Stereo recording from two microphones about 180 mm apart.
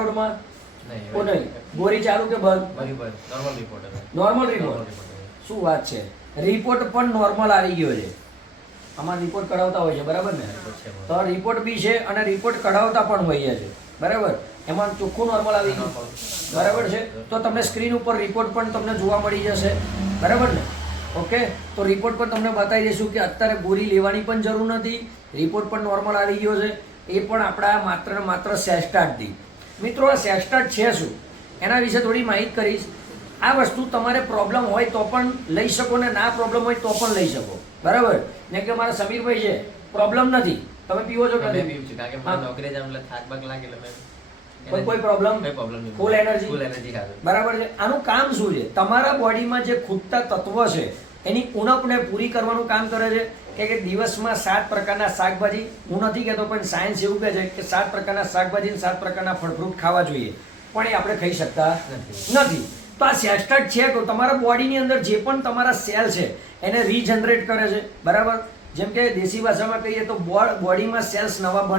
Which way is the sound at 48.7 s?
15° right (ahead or behind).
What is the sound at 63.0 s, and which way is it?
Speech, 10° right (ahead or behind).